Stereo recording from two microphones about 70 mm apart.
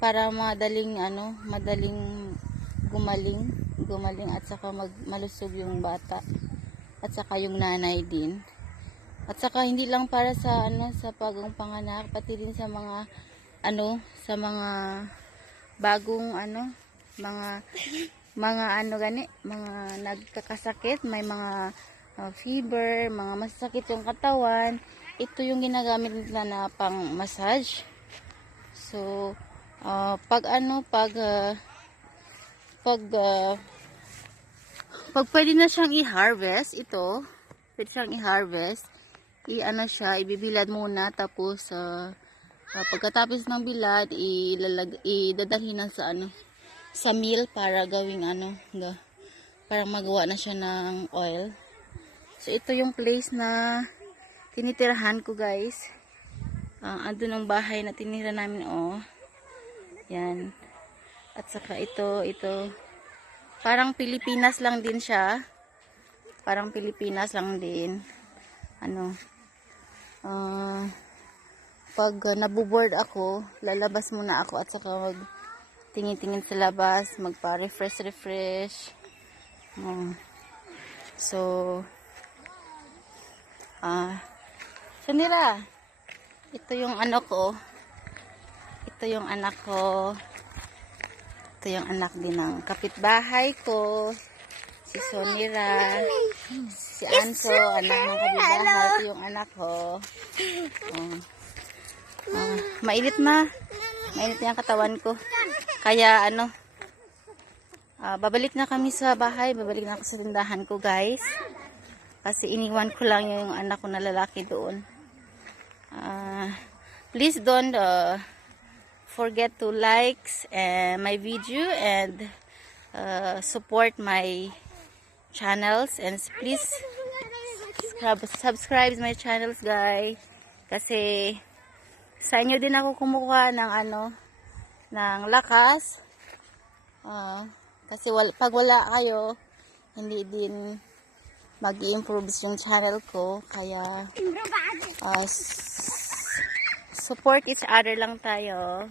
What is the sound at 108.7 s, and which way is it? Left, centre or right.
A woman's voice, centre.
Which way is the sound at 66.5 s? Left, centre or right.
Left.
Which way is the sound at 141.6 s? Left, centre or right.
Left.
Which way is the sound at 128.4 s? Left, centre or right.
Centre.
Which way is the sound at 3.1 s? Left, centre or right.
Left.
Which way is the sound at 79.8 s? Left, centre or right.
Left.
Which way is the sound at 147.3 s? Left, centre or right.
Left.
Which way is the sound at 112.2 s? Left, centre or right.
Left.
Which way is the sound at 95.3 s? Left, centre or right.
Left.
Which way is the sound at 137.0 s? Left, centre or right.
Left.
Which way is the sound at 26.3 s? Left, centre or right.
Left.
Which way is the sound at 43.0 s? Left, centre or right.
Left.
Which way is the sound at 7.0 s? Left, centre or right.
Left.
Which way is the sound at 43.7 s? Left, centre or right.
Left.